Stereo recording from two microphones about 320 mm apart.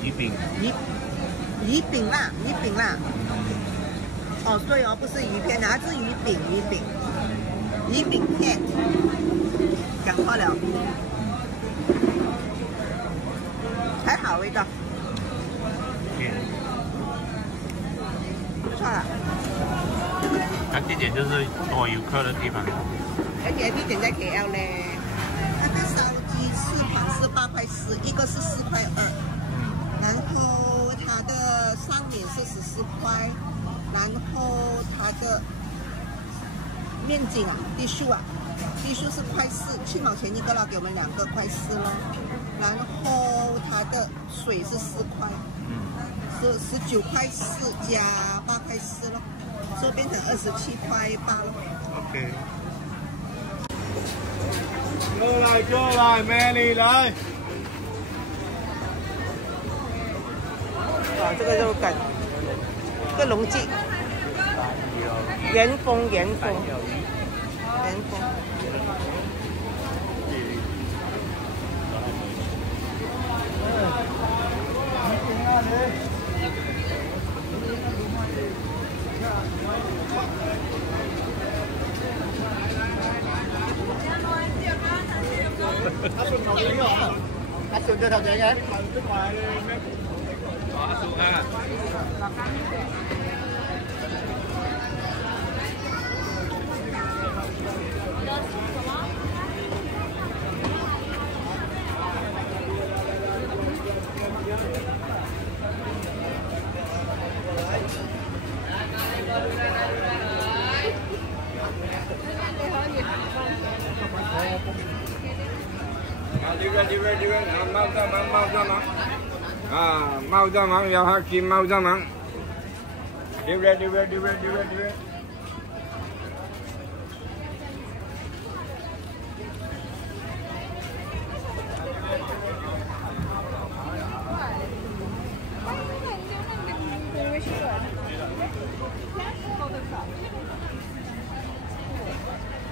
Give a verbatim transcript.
鱼饼，鱼鱼饼啦，鱼饼啦。哦，对哦，不是鱼片，它是鱼饼，鱼饼，鱼饼片。讲错了，还好味道。不错了。那地点就是多游客的地方。而且地点在 K L 嘞。那个烧鸡四盘是八块四，一个是四块二。然后它的上面是十四块，然后它的面筋啊，地树啊，地树是块四，七毛钱一个了，给我们两个块四咯。然后它的水是四块，是十九块四加八块四咯，所以变成二十七块八咯。OK。过来过来 ，Manny 来。啊，这个肉干，这个龙记，元丰元丰元丰。他順頭影啊！他順隻頭影嘅。阿叔啊！Đi ra đi ra đi ra, mau ra mắng mau ra mắng, à mau ra mắng, giờ hai kim mau ra mắng, đi ra đi ra đi ra đi ra đi ra.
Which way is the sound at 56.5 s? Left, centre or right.
Centre.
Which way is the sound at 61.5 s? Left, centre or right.
Centre.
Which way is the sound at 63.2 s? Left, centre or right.
Centre.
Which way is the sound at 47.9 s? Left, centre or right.
Right.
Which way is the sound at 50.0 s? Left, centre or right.
Right.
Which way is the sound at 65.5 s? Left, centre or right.
Centre.